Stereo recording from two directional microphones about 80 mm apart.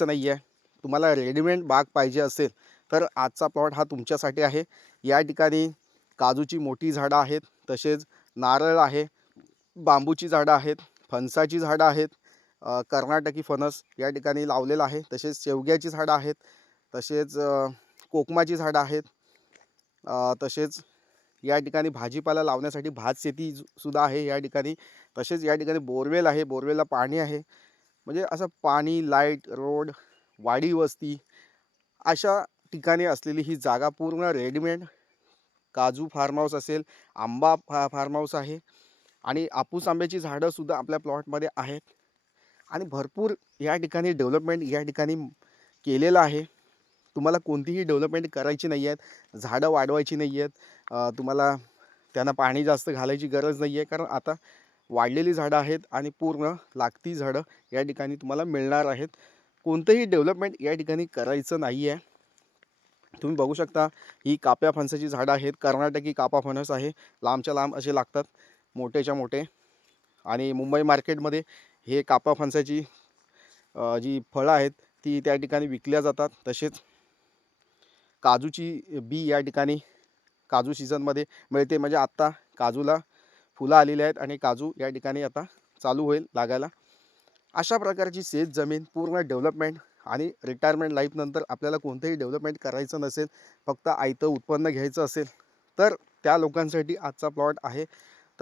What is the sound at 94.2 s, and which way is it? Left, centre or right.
A man's voice, right.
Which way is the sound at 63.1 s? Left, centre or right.
Right.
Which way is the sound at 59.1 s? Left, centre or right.
Centre.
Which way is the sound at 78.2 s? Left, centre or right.
Centre.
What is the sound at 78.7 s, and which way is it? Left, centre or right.
A man's voice, right.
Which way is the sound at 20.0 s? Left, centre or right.
Right.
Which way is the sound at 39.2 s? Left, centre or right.
Centre.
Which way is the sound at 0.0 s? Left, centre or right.
Right.